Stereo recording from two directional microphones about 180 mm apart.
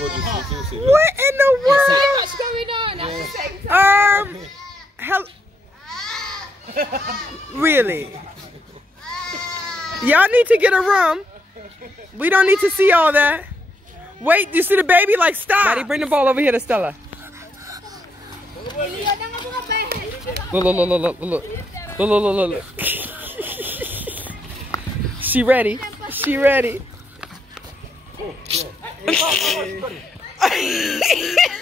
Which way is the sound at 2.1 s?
25° right (ahead or behind).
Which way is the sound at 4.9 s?
10° right (ahead or behind).